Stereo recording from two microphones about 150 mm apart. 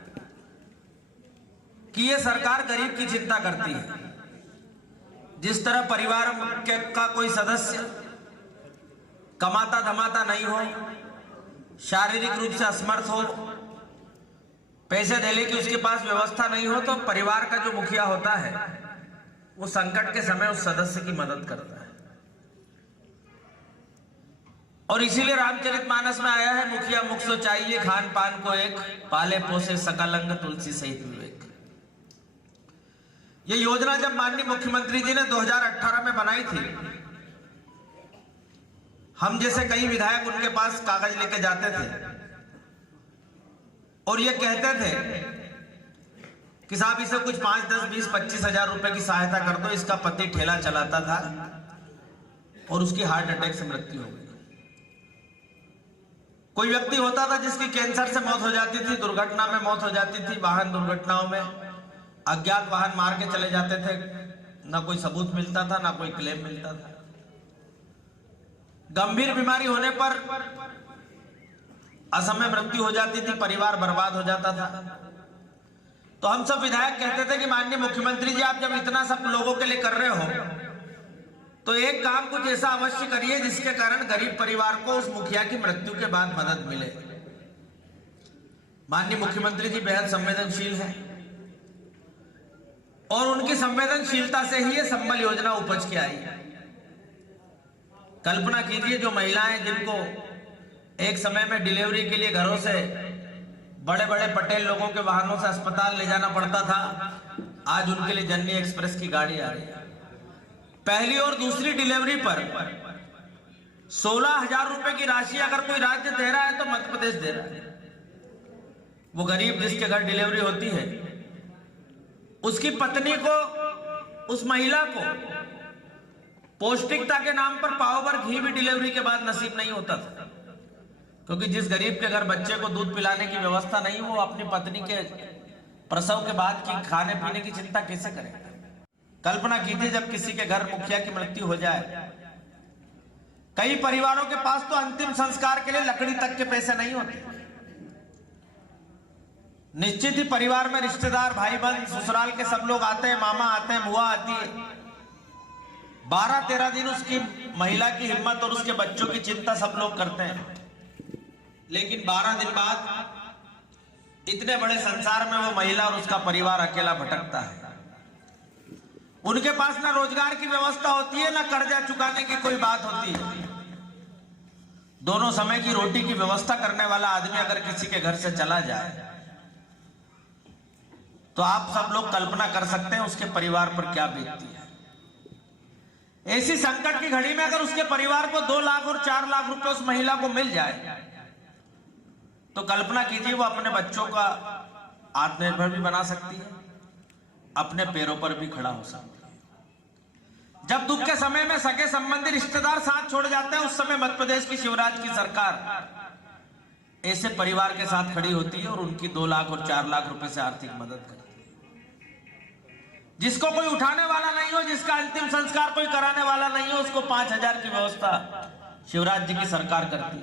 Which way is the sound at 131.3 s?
Centre (ahead or behind).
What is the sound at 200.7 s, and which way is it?
A man's voice, 5° left (ahead or behind).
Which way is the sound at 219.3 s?
30° right (ahead or behind).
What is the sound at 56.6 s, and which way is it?
A man's voice, centre (ahead or behind).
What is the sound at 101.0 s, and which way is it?
A man's voice, centre (ahead or behind).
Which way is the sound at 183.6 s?
10° right (ahead or behind).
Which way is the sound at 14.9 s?
Centre (ahead or behind).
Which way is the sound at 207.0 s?
5° left (ahead or behind).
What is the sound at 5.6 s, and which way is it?
A man's voice, centre (ahead or behind).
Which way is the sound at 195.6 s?
5° right (ahead or behind).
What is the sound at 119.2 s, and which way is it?
A man's voice, centre (ahead or behind).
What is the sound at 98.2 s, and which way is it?
A man's voice, 5° right (ahead or behind).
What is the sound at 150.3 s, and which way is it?
A man's voice, centre (ahead or behind).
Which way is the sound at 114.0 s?
Centre (ahead or behind).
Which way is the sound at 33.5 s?
Centre (ahead or behind).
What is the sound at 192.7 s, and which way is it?
A man's voice, centre (ahead or behind).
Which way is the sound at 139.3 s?
5° right (ahead or behind).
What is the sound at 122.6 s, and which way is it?
A man's voice, centre (ahead or behind).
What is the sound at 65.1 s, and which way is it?
A man's voice, centre (ahead or behind).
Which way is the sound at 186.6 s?
5° left (ahead or behind).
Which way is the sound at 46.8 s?
Centre (ahead or behind).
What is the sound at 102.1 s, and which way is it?
A man's voice, 10° left (ahead or behind).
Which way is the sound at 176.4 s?
5° left (ahead or behind).